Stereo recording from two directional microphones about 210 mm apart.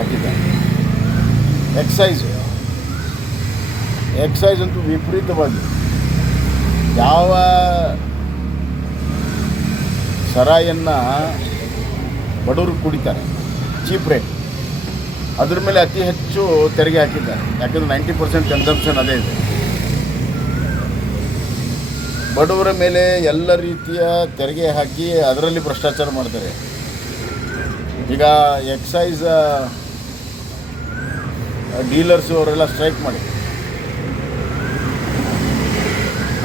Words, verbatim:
Exercise exercise ಅಂತೂ ವಿಪರೀತವಾಗಿ ಯಾವ ಸರಾಯನ್ನು ಬಡವರು ಕುಡಿತಾರೆ ಚೀಪ್ ರೇಟ್ ಅದ್ರ ಮೇಲೆ ಅತಿ ಹೆಚ್ಚು ತೆರಿಗೆ ಹಾಕಿದ್ದಾರೆ. ಯಾಕಂದರೆ ನೈಂಟಿ ಪರ್ಸೆಂಟ್ ಕನ್ಸಂಪ್ಷನ್ ಅದೇ ಇದೆ. ಬಡವರ ಮೇಲೆ ಎಲ್ಲ ರೀತಿಯ ತೆರಿಗೆ ಹಾಕಿ ಅದರಲ್ಲಿ ಭ್ರಷ್ಟಾಚಾರ ಮಾಡ್ತಾರೆ. ಈಗ ಎಕ್ಸೈಸ್ ಡೀಲರ್ಸು ಅವರೆಲ್ಲ ಸ್ಟ್ರೈಕ್ ಮಾಡಿ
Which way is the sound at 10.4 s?
Centre (ahead or behind).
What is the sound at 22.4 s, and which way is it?
Speech, 5° left (ahead or behind).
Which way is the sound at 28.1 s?
5° left (ahead or behind).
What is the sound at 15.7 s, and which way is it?
Speech, centre (ahead or behind).